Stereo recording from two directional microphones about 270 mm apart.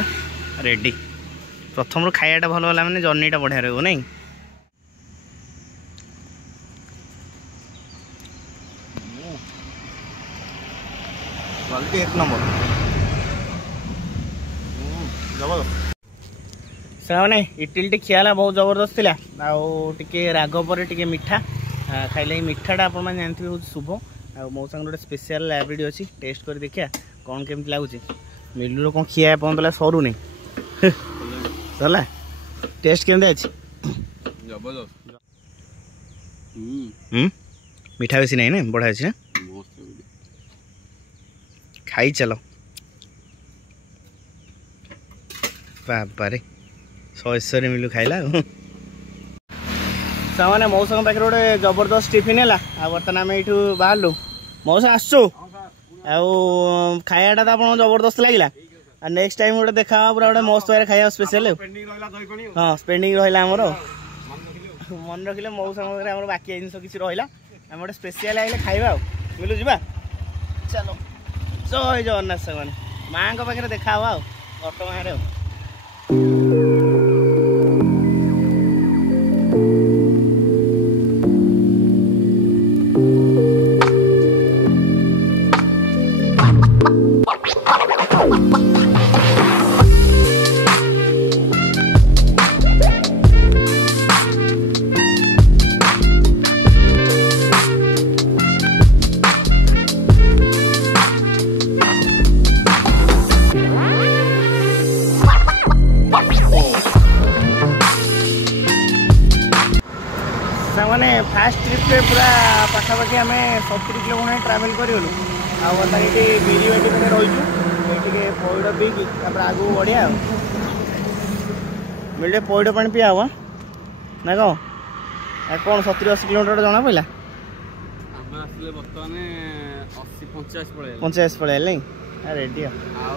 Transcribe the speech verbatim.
ready प्रथम खायाटा भल है मैंने जर्नीटा बढ़िया रही नहीं एक नंबर से इटिल खियाला बहुत जबरदस्त थिला टे राग पर टे मिठा खाइले मिठाटा आप जानते हूँ शुभ आ मो संग गोटे स्पेशल लाइब्रेरी अच्छी टेस्ट कर देखिया कौन केमती लगुच मिलू कौन खिया पहुँचला सरुनी चला टेस्ट केमती अच्छी जबरदस्त मीठा बेसी नहीं ना बढ़िया अच्छी ना खाई चलो बाबारे शहे मिलू खाइला सामाने मौसा पाखे गोटे जबरदस्त टिफिन है बर्तमान आम यू बाहर मौसा आसु खायाटा तो आप जबरदस्त लगे नेक्स्ट टाइम गोटे देखा पूरा गोटे मस्त भाई खाया स्पेशल हाँ स्पेंडिंग रहा आमर मन रखिले मौसा आम बाकी जिन किसी रहा आम गोटे स्पेशल आइले खाଇବା मिलू जा चलो जय जगन्नाथ सामान माँ पाखे देखा ऑटो मारे मैंने फास्ट ट्रिप रे पूरा पाखापाखि आम सत्तरी किलोमीटर ट्रावेल करूँ ये बिरीबाटी में रही पैड़ पीकि आगू बढ़िया मिले पैड़ पा पिया हम ना कौन कौन सत्तरी अशी किलोमीटर जना पड़ा बर्तमान पंचाश पड़े पंचाश पड़े रेडी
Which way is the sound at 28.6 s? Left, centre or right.
Centre.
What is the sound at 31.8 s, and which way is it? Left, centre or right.
Speech, centre.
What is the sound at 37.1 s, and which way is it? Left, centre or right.
Speech, centre.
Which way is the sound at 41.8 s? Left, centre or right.
Centre.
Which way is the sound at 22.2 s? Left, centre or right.
Centre.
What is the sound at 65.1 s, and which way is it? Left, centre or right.
Speech, centre.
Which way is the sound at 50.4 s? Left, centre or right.
Centre.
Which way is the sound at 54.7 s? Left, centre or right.
Centre.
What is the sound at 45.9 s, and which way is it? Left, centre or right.
Speech, centre.